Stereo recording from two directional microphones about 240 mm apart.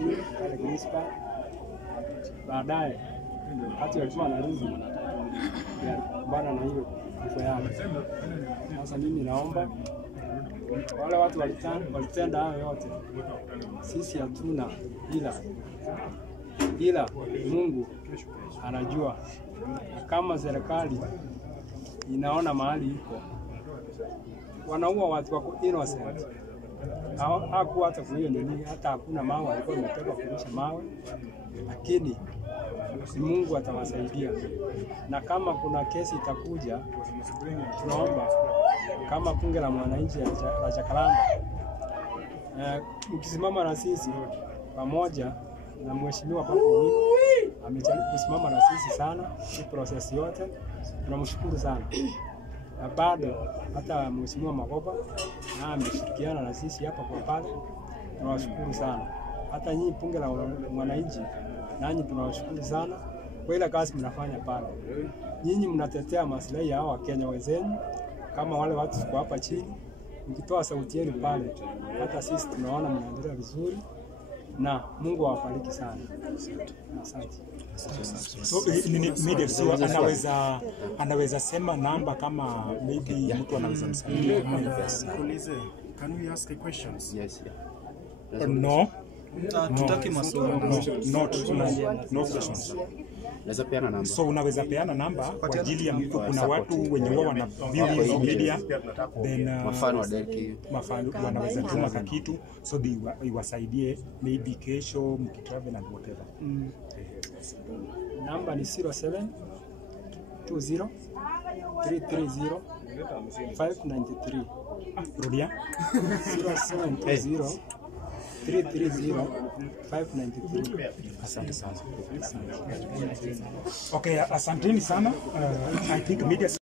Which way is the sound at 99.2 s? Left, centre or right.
Left.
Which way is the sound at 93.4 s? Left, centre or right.
Left.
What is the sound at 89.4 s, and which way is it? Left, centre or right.
A man's voice, right.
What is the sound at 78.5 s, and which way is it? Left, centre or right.
A man's voice, left.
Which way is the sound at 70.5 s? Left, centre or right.
Centre.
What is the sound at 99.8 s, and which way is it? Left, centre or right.
A man's voice, left.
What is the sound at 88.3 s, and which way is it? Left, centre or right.
Speech, left.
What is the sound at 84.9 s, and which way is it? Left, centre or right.
A man's voice, left.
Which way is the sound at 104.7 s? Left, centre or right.
Left.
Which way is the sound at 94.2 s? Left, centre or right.
Left.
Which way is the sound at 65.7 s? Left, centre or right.
Centre.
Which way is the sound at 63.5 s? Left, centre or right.
Centre.